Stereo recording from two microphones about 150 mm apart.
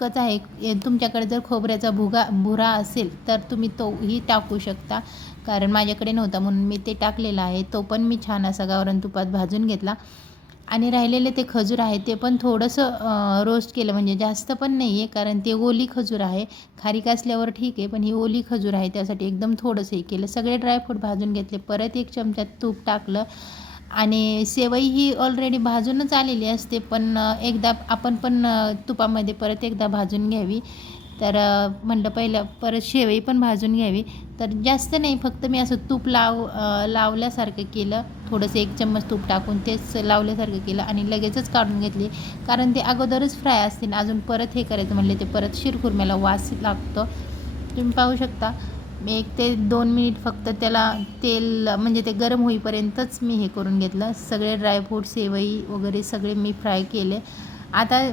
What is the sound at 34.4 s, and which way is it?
A woman's voice, 35° left (ahead or behind).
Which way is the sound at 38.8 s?
30° left (ahead or behind).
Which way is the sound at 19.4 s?
25° left (ahead or behind).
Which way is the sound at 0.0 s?
20° left (ahead or behind).